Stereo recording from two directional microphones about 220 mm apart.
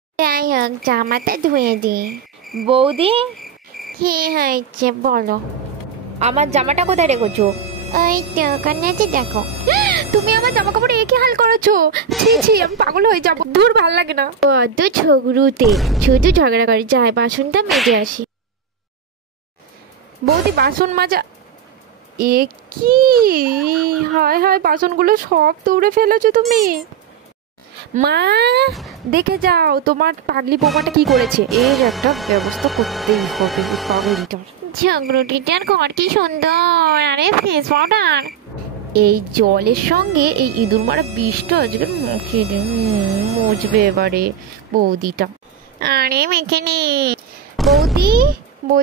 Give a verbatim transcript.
যাই হোক জামাটা ধুয়ে দিই। বৌদি কি হয়েছে বলো? আমার জামাটা কোথায় রেখেছো? ওই তো কন্যাতে দেখো। তুমি আমার জামা কাপড়ে একই হাল করেছো। ছি ছি, আমি পাগল হয়ে যাবো। দূর ভাল লাগে না। বড্ড ঝগড়ুতে, শুধু ঝগড়া করে। যাই বাসনটা মেজে আসি। বৌদি বাসন মাজা এ কি? হায় হায়, বাসনগুলো সব তুড়ে ফেলেছো তুমি। মা দেখে যাও তোমার পাগলি বৌমাটা কি করেছে। এর একটা ব্যবস্থা করতেই হবে। পাগলিটার ঝগড়ুটিটার ঘর কি সুন্দর। আরে ফেস পাউডার। এই জলের সঙ্গে এই ইঁদুর মারা বিষটা আজকে মুখে দিই, মুছবে এবারে বৌদিটা। আরে মেখে নে বৌদি।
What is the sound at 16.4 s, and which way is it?
Speech, 45° right (ahead or behind).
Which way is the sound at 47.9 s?
45° right (ahead or behind).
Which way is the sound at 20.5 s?
45° right (ahead or behind).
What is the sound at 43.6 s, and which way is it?
A woman's voice, 45° right (ahead or behind).